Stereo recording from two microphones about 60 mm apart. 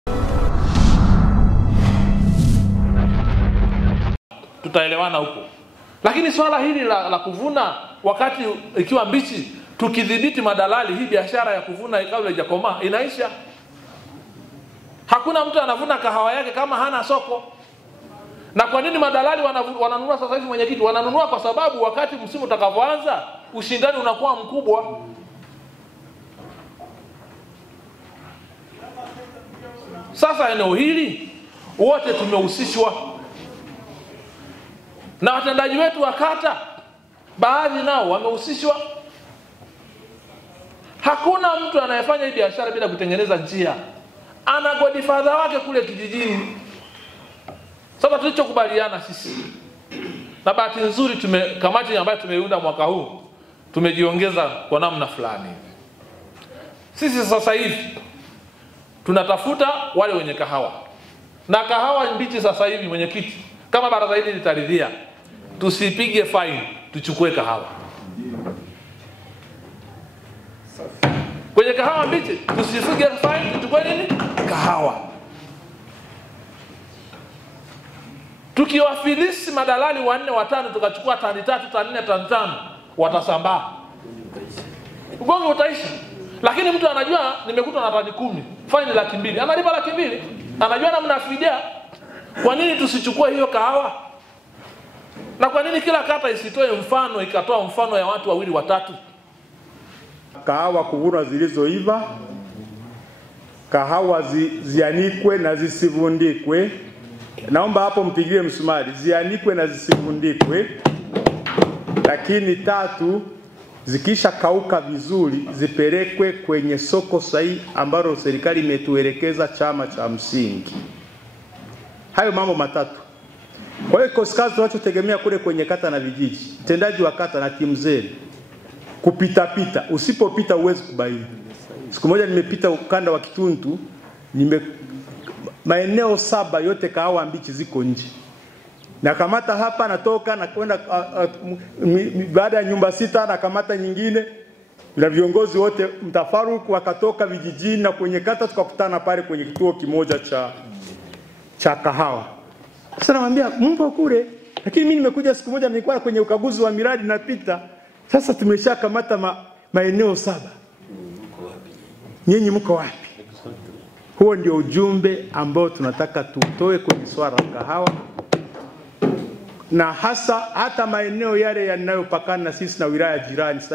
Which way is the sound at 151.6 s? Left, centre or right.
Right.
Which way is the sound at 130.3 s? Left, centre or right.
Right.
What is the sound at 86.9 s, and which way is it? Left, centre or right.
A man's voice, centre.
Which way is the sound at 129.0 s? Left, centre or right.
Right.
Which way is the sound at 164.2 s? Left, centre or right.
Right.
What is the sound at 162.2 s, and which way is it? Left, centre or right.
A man's voice, right.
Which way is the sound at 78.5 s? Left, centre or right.
Centre.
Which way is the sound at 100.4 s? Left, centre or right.
Right.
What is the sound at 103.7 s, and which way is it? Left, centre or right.
A man's voice, right.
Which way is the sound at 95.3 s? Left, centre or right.
Centre.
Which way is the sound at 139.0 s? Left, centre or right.
Right.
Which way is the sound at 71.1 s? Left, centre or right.
Centre.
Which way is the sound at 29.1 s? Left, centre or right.
Centre.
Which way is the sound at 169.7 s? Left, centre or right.
Right.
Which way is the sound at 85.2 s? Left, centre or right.
Centre.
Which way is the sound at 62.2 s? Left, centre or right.
Right.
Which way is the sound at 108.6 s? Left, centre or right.
Right.